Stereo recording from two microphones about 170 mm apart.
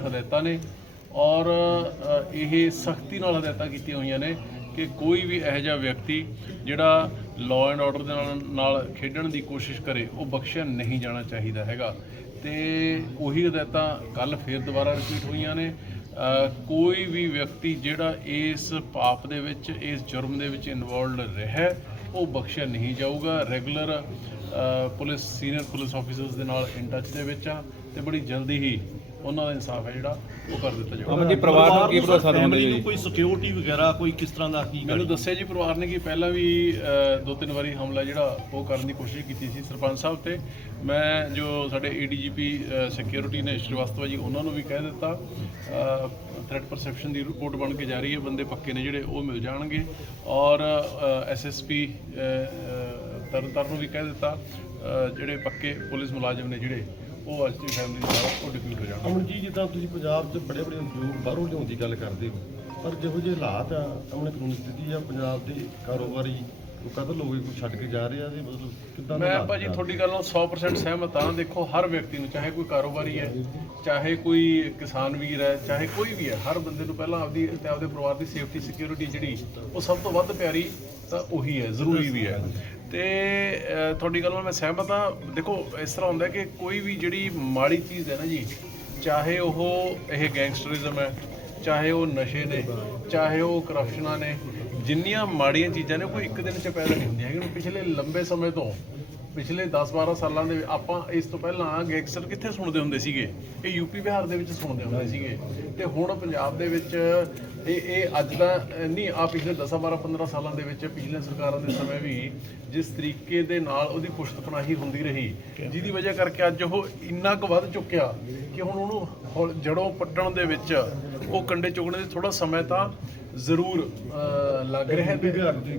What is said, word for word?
ਹਦਾਇਤਾਂ ਨੇ ਔਰ ਇਹ ਸਖਤੀ ਨਾਲ ਹਦਾਇਤਾਂ ਕੀਤੀਆਂ ਹੋਈਆਂ ਨੇ ਕਿ ਕੋਈ ਵੀ ਇਹੋ ਜਿਹਾ ਵਿਅਕਤੀ ਜਿਹੜਾ ਲਾਅ ਐਂਡ ਆਰਡਰ ਦੇ ਨਾਲ ਨਾਲ ਖੇਡਣ ਦੀ ਕੋਸ਼ਿਸ਼ ਕਰੇ ਉਹ ਬਖਸ਼ਿਆ ਨਹੀਂ ਜਾਣਾ ਚਾਹੀਦਾ ਹੈਗਾ। ਤੇ ਉਹੀ ਹਦਾਇਤਾਂ ਕੱਲ੍ਹ ਫਿਰ ਦੁਬਾਰਾ ਰਿਪੀਟ ਹੋਈਆਂ ਨੇ। ਕੋਈ ਵੀ ਵਿਅਕਤੀ ਜਿਹੜਾ ਇਸ ਪਾਪ ਦੇ ਵਿੱਚ ਇਸ ਜੁਰਮ ਦੇ ਵਿੱਚ ਇਨਵੋਲਵਡ ਰਿਹਾ ਉਹ ਬਖਸ਼ਿਆ ਨਹੀਂ ਜਾਊਗਾ। Regular police senior police officers ਦੇ ਨਾਲ ਇਨ ਟੱਚ ਦੇ ਵਿੱਚ ਆ ਤੇ ਬੜੀ ਜਲਦੀ ਹੀ ਉਹਨਾਂ ਦਾ ਇਨਸਾਫ ਹੈ ਜਿਹੜਾ ਉਹ ਕਰ ਦਿੱਤਾ ਜਾਊਗਾ। ਜੀ ਪਰਿਵਾਰ ਨੂੰ ਕੀ ਭਰੋਸਾ ਦਿੰਦੇ ਜੀ? ਕੋਈ ਸਿਕਿਉਰਿਟੀ ਵਗੈਰਾ ਕੋਈ ਕਿਸ ਤਰ੍ਹਾਂ ਦਾ ਕੀ ਮੈਨੂੰ ਦੱਸਿਆ ਜੀ ਪਰਿਵਾਰ ਨੇ ਕਿ ਪਹਿਲਾਂ ਵੀ ਦੋ ਤਿੰਨ ਵਾਰੀ ਹਮਲਾ ਜਿਹੜਾ ਉਹ ਕਰਨ ਦੀ ਕੋਸ਼ਿਸ਼ ਕੀਤੀ ਸੀ ਸਰਪੰਚ ਸਾਹਿਬ ਤੇ। ਮੈਂ ਜੋ ਸਾਡੇ A D G P security ਨੇ ਸ਼੍ਰੀਵਾਸਤਵਾ ਜੀ ਉਹਨਾਂ ਨੂੰ ਵੀ ਕਹਿ ਦਿੱਤਾ ਥ੍ਰੈਟ ਪਰਸੈਪਸ਼ਨ ਦੀ ਰਿਪੋਰਟ ਬਣ ਕੇ ਜਾ ਰਹੀ ਹੈ, ਬੰਦੇ ਪੱਕੇ ਨੇ ਜਿਹੜੇ ਉਹ ਮਿਲ ਜਾਣਗੇ। ਔਰ ਐਸ ਐਸ ਪੀ ਤਰਨਤਾਰਨ ਨੂੰ ਵੀ ਕਹਿ ਦਿੱਤਾ ਜਿਹੜੇ ਪੱਕੇ ਪੁਲਿਸ ਮੁਲਾਜ਼ਮ ਨੇ ਜਿਹੜੇ ਉਹ ਅੱਜ ਦੀ ਫੈਮਿਲੀ ਨਾਲ ਉਹ ਡਿਪਿਊਟ ਹੋ ਜਾਣਾ। ਅਮਨ ਜੀ ਜਿੱਦਾਂ ਤੁਸੀਂ ਪੰਜਾਬ 'ਚ ਬੜੇ ਬੜੇ ਉਦਯੋਗ ਬਾਹਰੋਂ ਲਿਆਉਣ ਦੀ ਗੱਲ ਕਰਦੇ ਹੋ, ਪਰ ਜਿਹੋ ਜਿਹੇ ਹਾਲਾਤ ਆ ਅਮਨ ਕਾਨੂੰਨੀ ਸਥਿਤੀ ਆ ਪੰਜਾਬ ਦੇ ਕਾਰੋਬਾਰੀ ਕਤਲ ਹੋ ਗਏ ਕੋਈ ਛੱਡ ਕੇ ਜਾ ਰਿਹਾ ਤੇ ਮਤਲਬ ਕਿੱਦਾਂ? ਮੈਂ ਭਾਜੀ ਤੁਹਾਡੀ ਗੱਲ ਨਾਲ ਸੌ ਪਰਸੈਂਟ ਸਹਿਮਤ ਹਾਂ। ਦੇਖੋ ਹਰ ਵਿਅਕਤੀ ਨੂੰ ਚਾਹੇ ਕੋਈ ਕਾਰੋਬਾਰੀ ਹੈ, ਚਾਹੇ ਕੋਈ ਕਿਸਾਨ ਵੀਰ ਹੈ, ਚਾਹੇ ਕੋਈ ਵੀ ਹੈ, ਹਰ ਬੰਦੇ ਨੂੰ ਪਹਿਲਾਂ ਆਪਦੀ ਤੇ ਆਪਦੇ ਪਰਿਵਾਰ ਦੀ ਸੇਫਟੀ ਸਿਕਿਉਰਿਟੀ ਜਿਹੜੀ ਉਹ ਸਭ ਤੋਂ ਵੱਧ ਪਿਆਰੀ ਤਾਂ ਉਹੀ ਹੈ, ਜ਼ਰੂਰੀ ਵੀ ਹੈ। ਤੇ ਤੁਹਾਡੀ ਗੱਲ ਨਾਲ ਮੈਂ ਸਹਿਮਤ ਹਾਂ। ਦੇਖੋ ਇਸ ਤਰ੍ਹਾਂ ਹੁੰਦਾ ਕਿ ਕੋਈ ਵੀ ਜਿਹੜੀ ਮਾੜੀ ਚੀਜ਼ ਹੈ ਨਾ ਜੀ, ਚਾਹੇ ਉਹ ਇਹ ਗੈਂਗਸਟਰਿਜ਼ਮ ਹੈ, ਚਾਹੇ ਉਹ ਨਸ਼ੇ ਨੇ, ਚਾਹੇ ਉਹ ਕਰਪਸ਼ਨਾਂ ਨੇ, ਜਿੰਨੀਆਂ ਮਾੜੀਆਂ ਚੀਜ਼ਾਂ ਨੇ ਕੋਈ ਇੱਕ ਦਿਨ 'ਚ ਪੈਦਾ ਨਹੀਂ ਹੁੰਦੀਆਂ ਹੈਗੀਆਂ। ਪਿਛਲੇ ਲੰਬੇ ਸਮੇਂ ਤੋਂ ਪਿਛਲੇ ਦਸ ਬਾਰਾਂ ਸਾਲਾਂ ਦੇ ਆਪਾਂ ਇਸ ਤੋਂ ਪਹਿਲਾਂ ਗੈਂਗਸਟਰ ਕਿੱਥੇ ਸੁਣਦੇ ਹੁੰਦੇ ਸੀਗੇ? ਇਹ ਯੂਪੀ ਬਿਹਾਰ ਦੇ ਵਿੱਚ ਸੁਣਦੇ ਹੁੰਦੇ ਸੀਗੇ ਤੇ ਹੁਣ ਪੰਜਾਬ ਦੇ ਵਿੱਚ ਇਹ ਇਹ ਅੱਜ ਦਾ ਨਹੀਂ, ਆ ਪਿਛਲੇ ਦਸਾਂ ਬਾਰਾਂ ਪੰਦਰਾਂ ਸਾਲਾਂ ਦੇ ਵਿੱਚ ਪਿਛਲੀਆਂ ਸਰਕਾਰਾਂ ਦੇ ਸਮੇਂ ਵੀ ਜਿਸ ਤਰੀਕੇ ਦੇ ਨਾਲ ਉਹਦੀ ਪੁਸ਼ਤ ਪਨਾਹੀ ਹੁੰਦੀ ਰਹੀ, ਜਿਹਦੀ ਵਜ੍ਹਾ ਕਰਕੇ ਅੱਜ ਉਹ ਇੰਨਾ ਕੁ ਵੱਧ ਚੁੱਕਿਆ ਕਿ ਹੁਣ ਉਹਨੂੰ ਜੜੋਂ ਪੱਟਣ ਦੇ ਵਿੱਚ ਉਹ ਕੰਡੇ ਚੁਗਣੇ ਦੇ ਥੋੜ੍ਹਾ ਸਮਾਂ ਤਾਂ ਜ਼ਰੂਰ ਲੱਗ ਰਿਹਾ ਹੈ।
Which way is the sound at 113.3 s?
10° left (ahead or behind).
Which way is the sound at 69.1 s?
10° left (ahead or behind).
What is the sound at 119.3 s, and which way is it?
Speech, 15° left (ahead or behind).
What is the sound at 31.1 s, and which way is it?
Speech, 40° right (ahead or behind).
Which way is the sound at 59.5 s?
35° left (ahead or behind).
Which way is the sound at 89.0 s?
10° left (ahead or behind).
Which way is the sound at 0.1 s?
10° left (ahead or behind).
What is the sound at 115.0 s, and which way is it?
Speech, 10° left (ahead or behind).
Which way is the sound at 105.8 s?
15° left (ahead or behind).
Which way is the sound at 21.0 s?
10° left (ahead or behind).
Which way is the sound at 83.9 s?
10° left (ahead or behind).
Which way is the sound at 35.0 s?
5° left (ahead or behind).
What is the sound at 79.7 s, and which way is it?
A man's voice, 10° left (ahead or behind).